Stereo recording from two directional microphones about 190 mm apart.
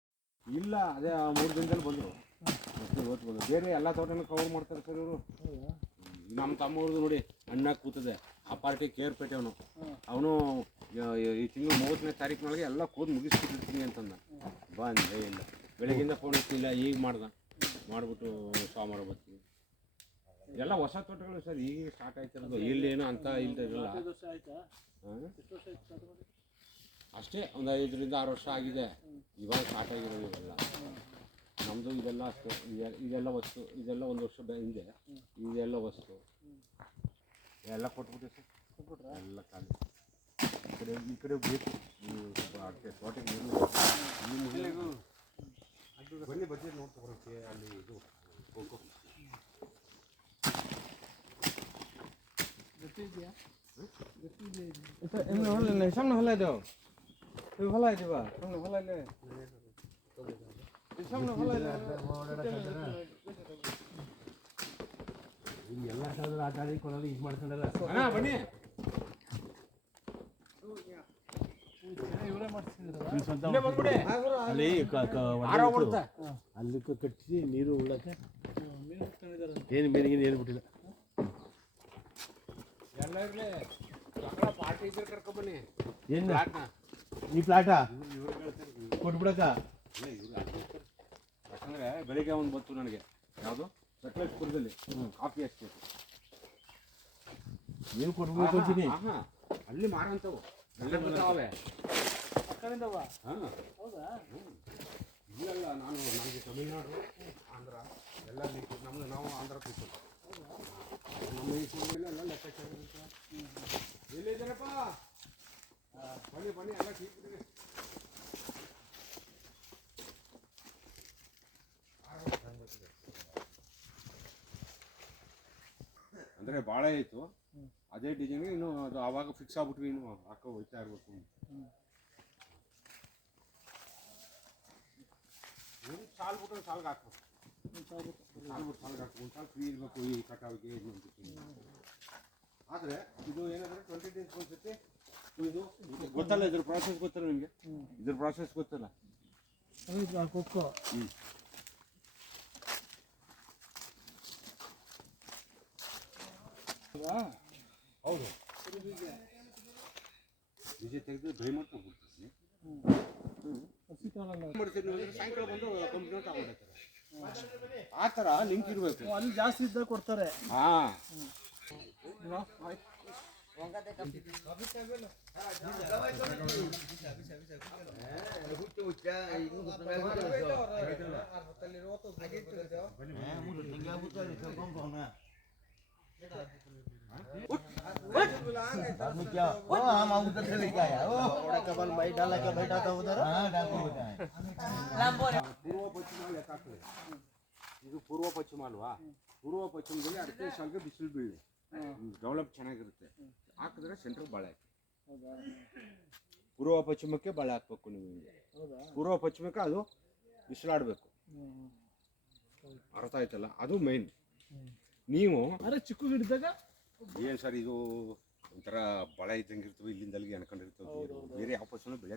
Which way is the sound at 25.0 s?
25° right (ahead or behind).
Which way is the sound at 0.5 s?
25° left (ahead or behind).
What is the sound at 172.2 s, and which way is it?
Speech, 5° right (ahead or behind).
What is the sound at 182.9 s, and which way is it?
Speech, 45° left (ahead or behind).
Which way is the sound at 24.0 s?
15° right (ahead or behind).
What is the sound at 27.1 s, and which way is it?
A man's voice, 30° right (ahead or behind).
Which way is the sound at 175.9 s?
60° left (ahead or behind).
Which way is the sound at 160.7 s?
15° right (ahead or behind).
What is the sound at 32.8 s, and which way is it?
A man's voice, 30° right (ahead or behind).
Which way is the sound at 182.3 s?
65° left (ahead or behind).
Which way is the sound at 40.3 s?
45° right (ahead or behind).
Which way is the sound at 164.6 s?
45° left (ahead or behind).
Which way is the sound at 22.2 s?
60° right (ahead or behind).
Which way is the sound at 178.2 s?
20° left (ahead or behind).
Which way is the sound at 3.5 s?
30° left (ahead or behind).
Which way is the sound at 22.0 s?
65° right (ahead or behind).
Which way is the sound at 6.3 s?
40° left (ahead or behind).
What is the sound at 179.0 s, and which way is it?
Speech, 60° left (ahead or behind).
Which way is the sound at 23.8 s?
35° right (ahead or behind).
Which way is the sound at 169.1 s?
20° right (ahead or behind).